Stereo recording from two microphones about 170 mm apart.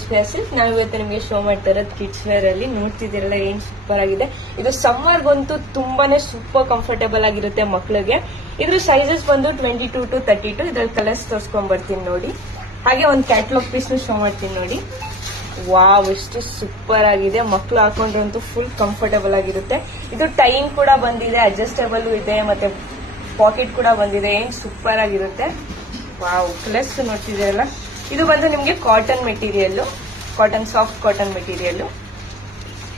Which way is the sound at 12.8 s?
10° right (ahead or behind).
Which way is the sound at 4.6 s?
20° right (ahead or behind).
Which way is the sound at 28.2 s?
15° right (ahead or behind).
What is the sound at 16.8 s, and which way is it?
A woman's voice, 30° right (ahead or behind).